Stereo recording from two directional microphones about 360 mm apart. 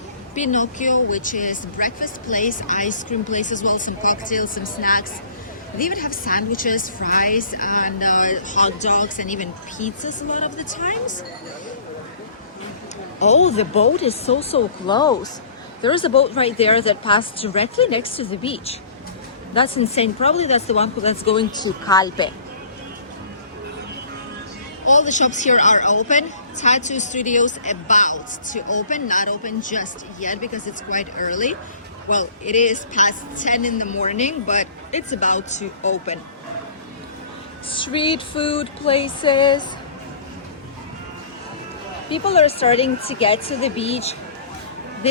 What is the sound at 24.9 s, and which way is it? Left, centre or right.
A woman's voice, centre.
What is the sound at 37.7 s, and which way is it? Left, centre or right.
Speech, centre.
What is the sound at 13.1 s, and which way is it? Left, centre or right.
Speech, centre.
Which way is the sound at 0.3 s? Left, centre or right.
Centre.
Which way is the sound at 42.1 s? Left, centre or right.
Centre.